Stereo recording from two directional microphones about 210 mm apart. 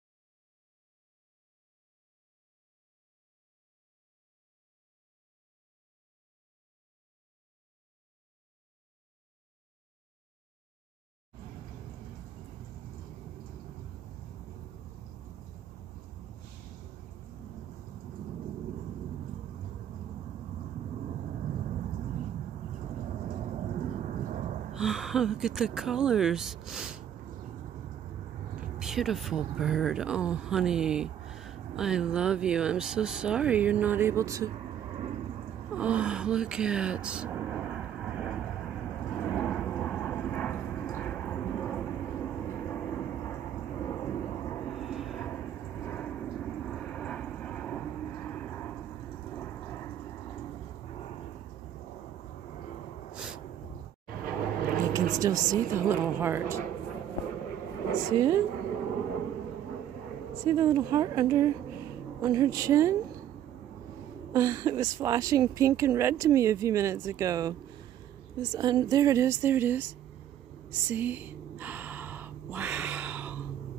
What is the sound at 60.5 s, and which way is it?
Speech, 15° right (ahead or behind).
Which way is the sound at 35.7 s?
5° right (ahead or behind).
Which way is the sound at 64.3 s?
15° right (ahead or behind).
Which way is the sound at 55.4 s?
15° right (ahead or behind).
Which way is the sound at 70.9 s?
10° right (ahead or behind).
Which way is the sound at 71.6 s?
10° right (ahead or behind).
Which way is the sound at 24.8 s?
Centre (ahead or behind).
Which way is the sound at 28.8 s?
Centre (ahead or behind).